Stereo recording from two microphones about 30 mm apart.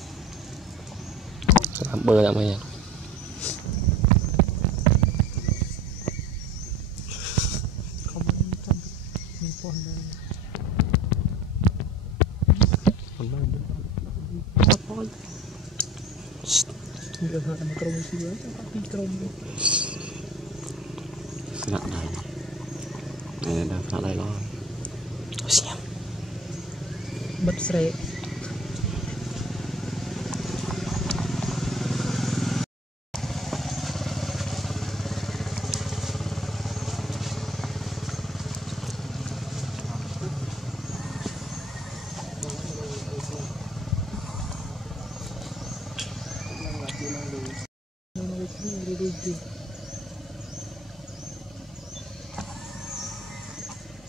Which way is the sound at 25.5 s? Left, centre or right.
Centre.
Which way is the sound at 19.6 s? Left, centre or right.
Right.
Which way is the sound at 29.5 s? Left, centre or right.
Centre.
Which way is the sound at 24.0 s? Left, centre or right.
Right.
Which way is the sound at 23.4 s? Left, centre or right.
Right.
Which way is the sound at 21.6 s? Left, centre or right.
Right.